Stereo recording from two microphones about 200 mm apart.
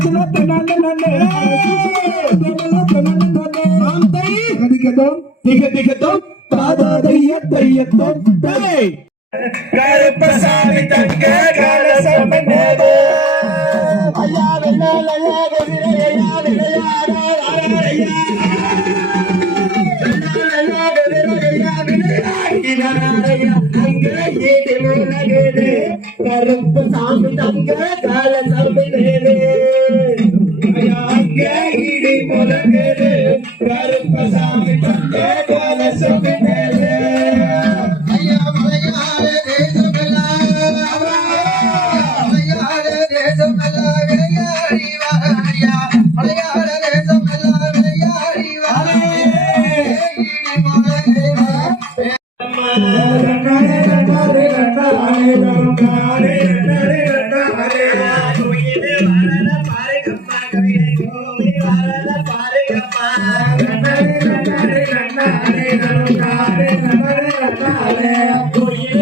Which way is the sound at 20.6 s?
60° right (ahead or behind).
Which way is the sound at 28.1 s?
25° right (ahead or behind).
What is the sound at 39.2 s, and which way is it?
Music, 50° right (ahead or behind).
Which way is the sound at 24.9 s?
45° right (ahead or behind).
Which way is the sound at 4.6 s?
25° left (ahead or behind).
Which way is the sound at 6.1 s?
30° left (ahead or behind).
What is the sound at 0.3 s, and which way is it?
Music, 40° left (ahead or behind).